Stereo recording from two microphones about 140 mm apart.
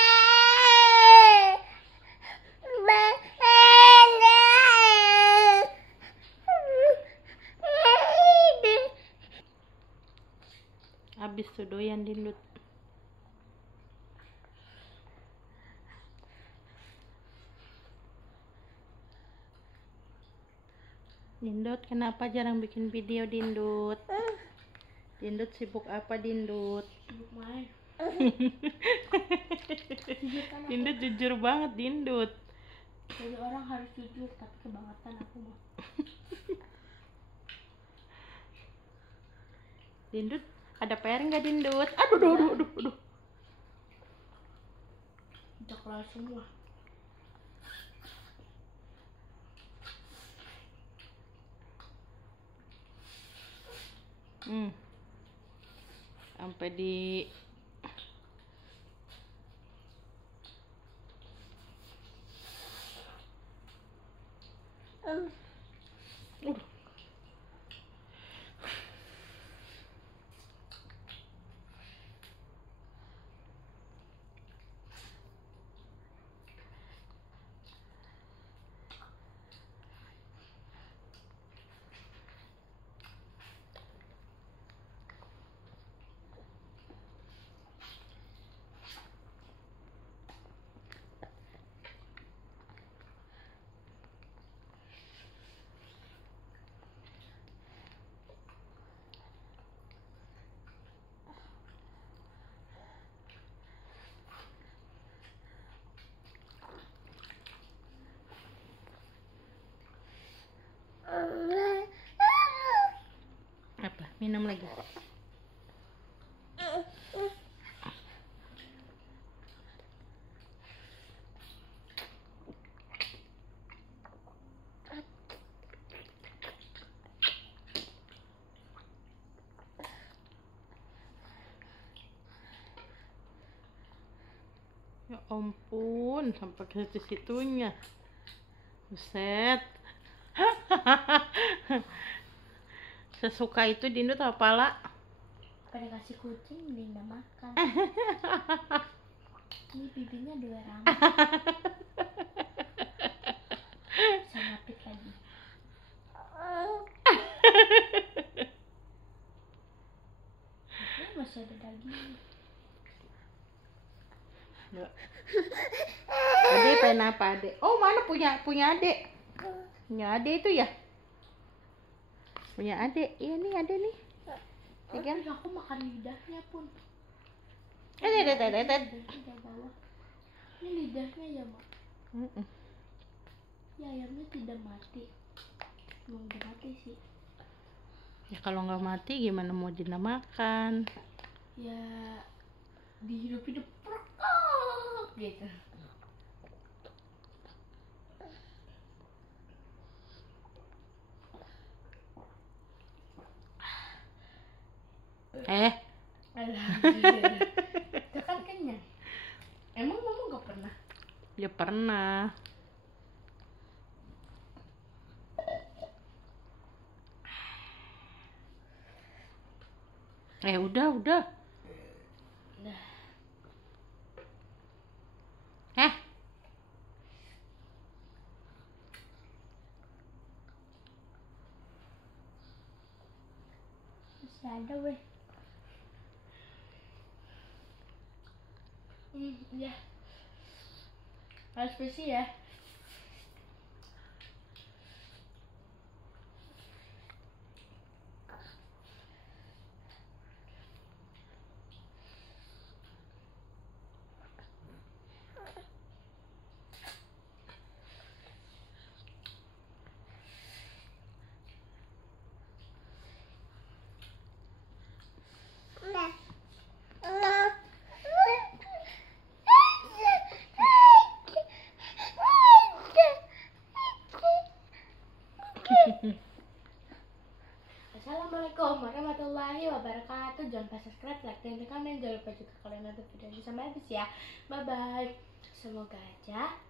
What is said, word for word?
Habis tuh doyan Dindut. Dindut, kenapa jarang bikin video Dindut? Dindut sibuk apa Dindut? Sibuk main. Dindut jujur banget Dindut. Jadi orang harus jujur, tapi kebangetan aku mah. Dindut, ada P R nggak Dindut? Aduh, aduh, aduh, aduh, aduh. Udah kelar semua. Hmm. Sampai di uh. Uh. Apa? Minum lagi. Ya ampun, sampai ke situnya. Buset. Sesuka itu Dindut apalah? Pada kasih kucing Dinda makan. Ini bibirnya dua rambut. Sangat lagi. Ini masih ada daging. Adek pengen apa adek? Oh mana punya punya adek? Punya adek itu ya? Punya adek, iya nih adek nih. Iya kan? Aku makan lidahnya pun. Eh, eh, eh, eh, eh. Ini lidahnya ya mak. Mm -mm. Ya ayamnya tidak mati. Belum mati sih. Ya kalau nggak mati gimana mau Dinda makan? Ya dihidup-hidup gitu. Eh, alhamdulillah. Itu kan kenyang. Emang mama gak pernah? Ya pernah. Eh udah udah. Udah. Eh. Masih ada weh. Hmm, ya. Harus bersih ya. Assalamualaikum warahmatullahi wabarakatuh. Jangan lupa subscribe, like, dan komen. Jangan lupa juga kalian nonton video ini sampai habis ya. Bye bye. Semoga aja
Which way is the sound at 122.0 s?
20° left (ahead or behind).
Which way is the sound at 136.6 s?
10° right (ahead or behind).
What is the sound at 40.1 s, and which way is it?
Speech, centre (ahead or behind).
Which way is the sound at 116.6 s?
45° left (ahead or behind).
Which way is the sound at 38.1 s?
10° right (ahead or behind).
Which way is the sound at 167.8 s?
15° right (ahead or behind).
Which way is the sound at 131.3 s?
20° left (ahead or behind).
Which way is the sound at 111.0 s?
25° left (ahead or behind).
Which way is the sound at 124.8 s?
20° left (ahead or behind).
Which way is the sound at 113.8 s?
Centre (ahead or behind).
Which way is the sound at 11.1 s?
5° right (ahead or behind).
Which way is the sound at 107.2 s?
45° left (ahead or behind).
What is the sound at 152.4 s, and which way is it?
Laughter, 10° right (ahead or behind).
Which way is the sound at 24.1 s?
15° left (ahead or behind).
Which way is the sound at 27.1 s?
5° right (ahead or behind).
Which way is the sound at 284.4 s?
15° left (ahead or behind).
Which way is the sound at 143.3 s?
10° right (ahead or behind).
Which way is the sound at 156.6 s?
10° right (ahead or behind).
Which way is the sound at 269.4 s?
40° left (ahead or behind).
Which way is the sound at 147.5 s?
20° right (ahead or behind).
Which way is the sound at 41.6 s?
10° right (ahead or behind).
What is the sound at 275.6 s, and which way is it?
Telephone dialing, 15° left (ahead or behind).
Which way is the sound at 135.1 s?
10° right (ahead or behind).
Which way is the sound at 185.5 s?
35° left (ahead or behind).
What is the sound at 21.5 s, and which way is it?
Speech, 5° right (ahead or behind).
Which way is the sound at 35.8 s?
5° right (ahead or behind).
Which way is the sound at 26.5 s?
15° right (ahead or behind).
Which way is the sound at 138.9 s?
10° right (ahead or behind).